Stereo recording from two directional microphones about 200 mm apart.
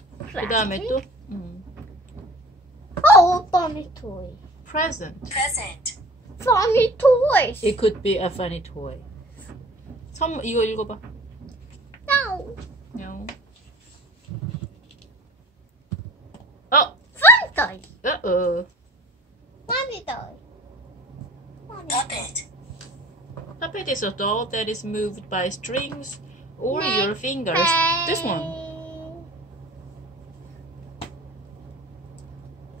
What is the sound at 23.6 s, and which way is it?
Speech, 40° left (ahead or behind).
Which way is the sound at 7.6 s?
30° left (ahead or behind).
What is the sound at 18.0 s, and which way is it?
Speech, 40° left (ahead or behind).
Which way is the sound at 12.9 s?
40° left (ahead or behind).